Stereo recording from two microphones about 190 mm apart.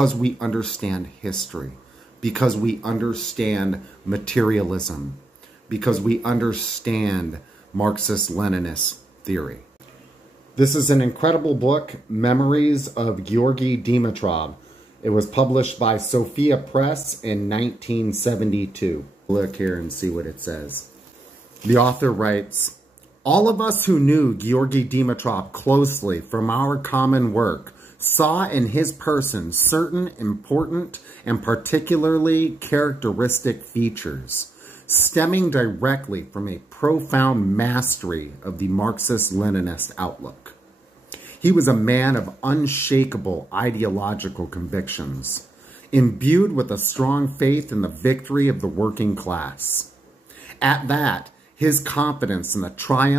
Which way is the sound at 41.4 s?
10° left (ahead or behind).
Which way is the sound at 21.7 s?
10° left (ahead or behind).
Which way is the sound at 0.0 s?
5° left (ahead or behind).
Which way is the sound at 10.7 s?
25° left (ahead or behind).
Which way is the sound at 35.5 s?
10° left (ahead or behind).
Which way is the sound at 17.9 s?
30° left (ahead or behind).